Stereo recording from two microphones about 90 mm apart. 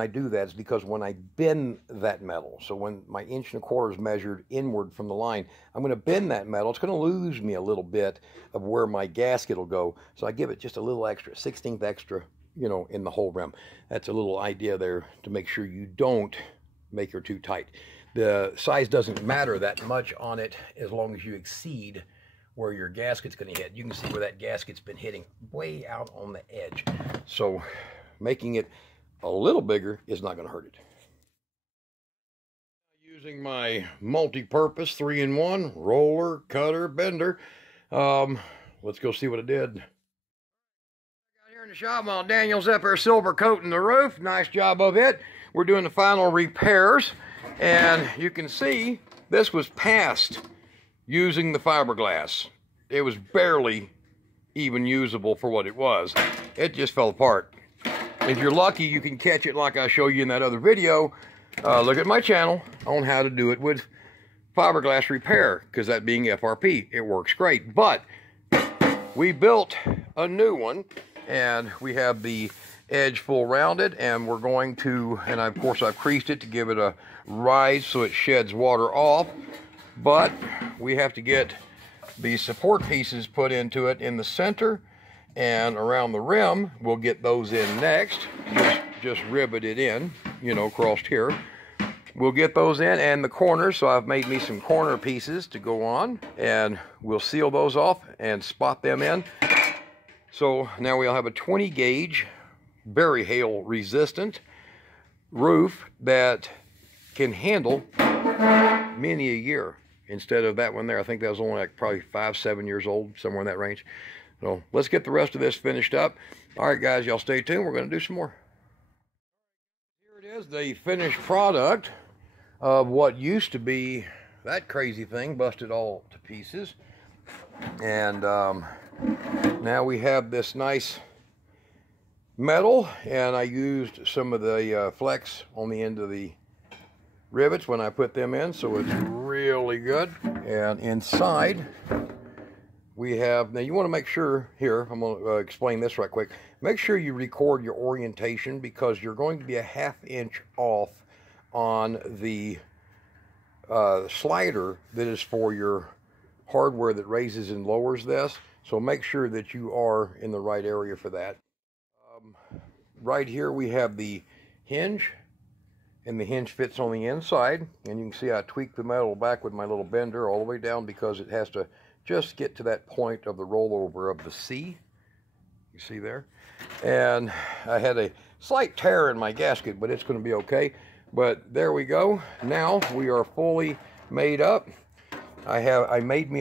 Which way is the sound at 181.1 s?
10° right (ahead or behind).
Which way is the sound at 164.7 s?
25° right (ahead or behind).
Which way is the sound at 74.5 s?
20° right (ahead or behind).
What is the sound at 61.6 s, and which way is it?
Speech, 15° right (ahead or behind).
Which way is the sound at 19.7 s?
25° right (ahead or behind).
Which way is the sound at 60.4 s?
40° right (ahead or behind).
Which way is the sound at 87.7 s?
15° right (ahead or behind).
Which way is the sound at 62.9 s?
45° right (ahead or behind).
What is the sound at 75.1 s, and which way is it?
Speech, 15° right (ahead or behind).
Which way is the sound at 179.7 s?
20° right (ahead or behind).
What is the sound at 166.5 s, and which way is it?
Speech, centre (ahead or behind).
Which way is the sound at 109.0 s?
5° right (ahead or behind).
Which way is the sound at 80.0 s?
25° right (ahead or behind).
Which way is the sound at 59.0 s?
35° right (ahead or behind).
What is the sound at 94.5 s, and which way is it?
Speech, 5° left (ahead or behind).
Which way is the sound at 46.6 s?
15° right (ahead or behind).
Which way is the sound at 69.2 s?
10° right (ahead or behind).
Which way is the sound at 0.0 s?
5° left (ahead or behind).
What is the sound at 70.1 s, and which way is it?
Speech, 5° right (ahead or behind).